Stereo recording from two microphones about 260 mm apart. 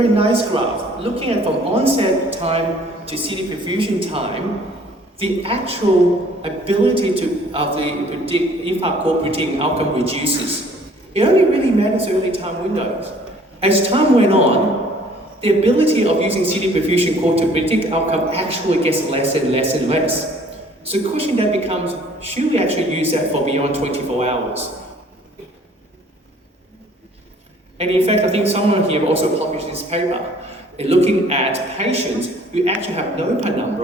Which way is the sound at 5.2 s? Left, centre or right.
Right.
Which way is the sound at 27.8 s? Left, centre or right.
Right.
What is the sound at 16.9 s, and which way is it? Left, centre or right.
A woman's voice, right.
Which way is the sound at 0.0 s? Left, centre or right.
Right.